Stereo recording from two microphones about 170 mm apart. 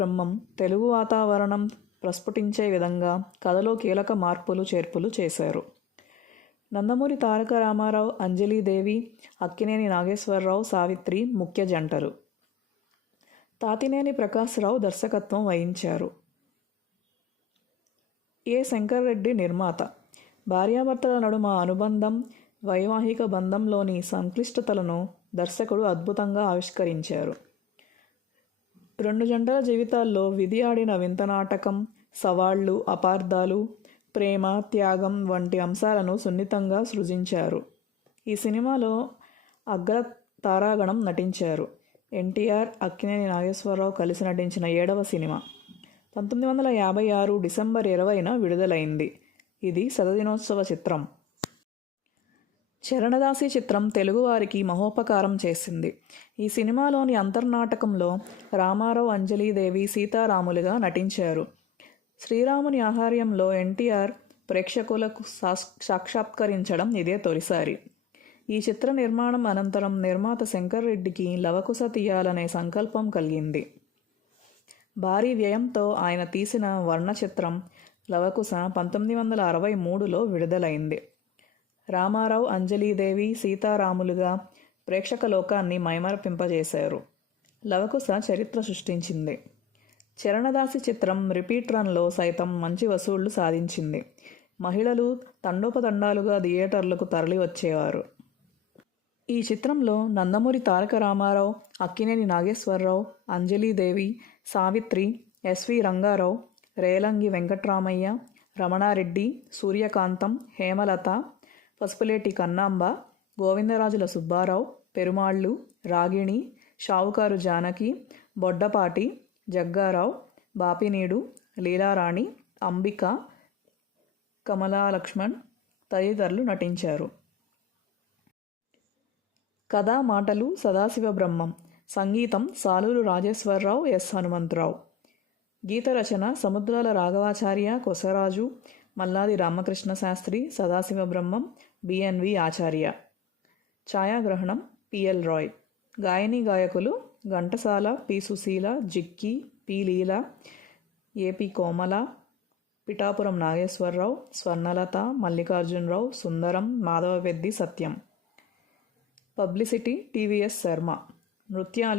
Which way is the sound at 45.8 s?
45° left (ahead or behind).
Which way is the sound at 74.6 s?
55° left (ahead or behind).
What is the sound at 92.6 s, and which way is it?
Speech, 45° left (ahead or behind).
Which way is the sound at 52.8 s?
55° left (ahead or behind).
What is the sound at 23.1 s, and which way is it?
Speech, 45° left (ahead or behind).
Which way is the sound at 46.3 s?
45° left (ahead or behind).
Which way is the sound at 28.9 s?
50° left (ahead or behind).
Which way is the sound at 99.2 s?
55° left (ahead or behind).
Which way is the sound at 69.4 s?
55° left (ahead or behind).